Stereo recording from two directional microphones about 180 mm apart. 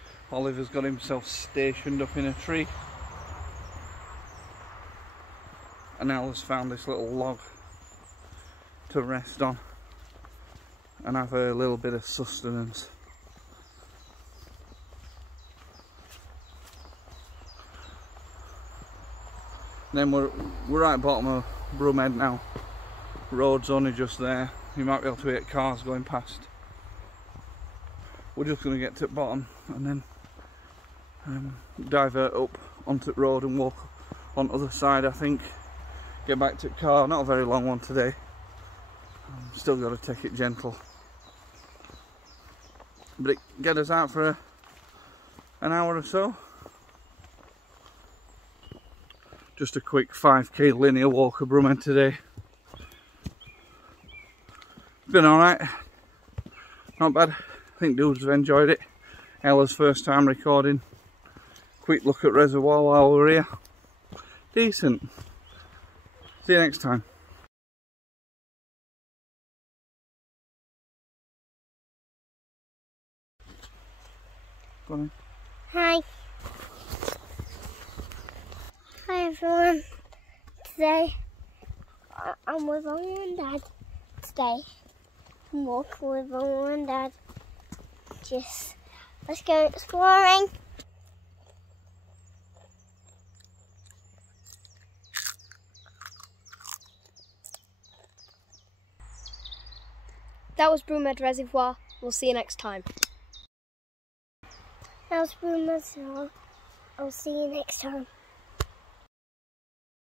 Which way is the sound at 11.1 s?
15° right (ahead or behind).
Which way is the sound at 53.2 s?
40° right (ahead or behind).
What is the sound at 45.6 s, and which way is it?
Speech, 15° right (ahead or behind).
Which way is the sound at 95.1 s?
10° right (ahead or behind).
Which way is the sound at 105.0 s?
5° right (ahead or behind).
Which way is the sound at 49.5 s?
10° right (ahead or behind).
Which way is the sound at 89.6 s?
15° left (ahead or behind).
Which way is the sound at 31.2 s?
15° right (ahead or behind).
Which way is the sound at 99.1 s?
35° left (ahead or behind).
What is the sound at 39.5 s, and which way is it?
Speech, 15° right (ahead or behind).